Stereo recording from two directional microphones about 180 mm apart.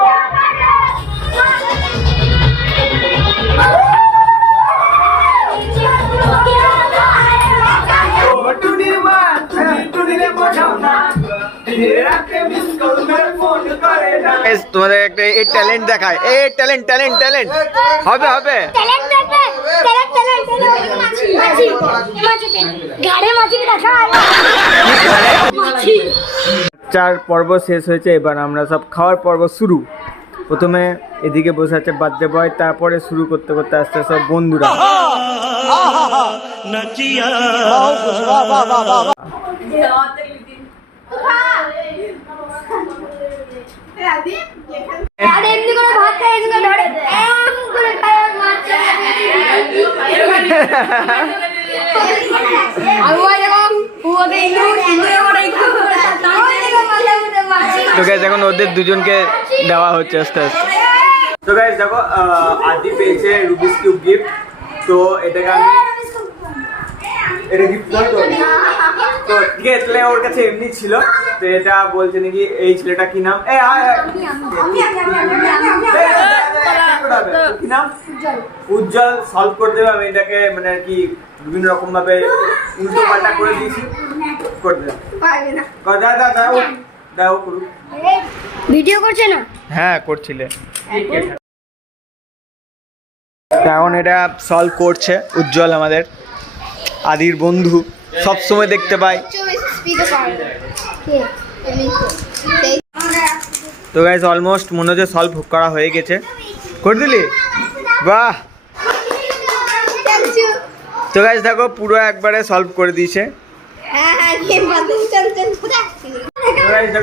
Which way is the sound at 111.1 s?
5° left (ahead or behind).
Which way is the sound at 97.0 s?
5° left (ahead or behind).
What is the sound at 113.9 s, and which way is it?
A child's voice, 30° right (ahead or behind).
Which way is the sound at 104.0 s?
5° left (ahead or behind).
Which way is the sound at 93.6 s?
20° left (ahead or behind).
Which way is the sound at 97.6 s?
25° left (ahead or behind).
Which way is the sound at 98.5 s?
5° left (ahead or behind).